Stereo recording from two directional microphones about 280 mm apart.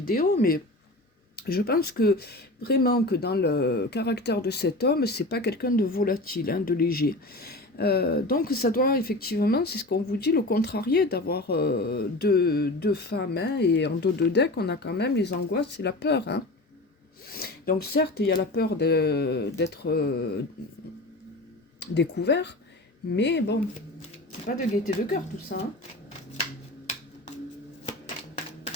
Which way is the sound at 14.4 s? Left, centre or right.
Left.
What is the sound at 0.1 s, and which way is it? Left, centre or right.
Speech, left.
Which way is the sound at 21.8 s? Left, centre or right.
Left.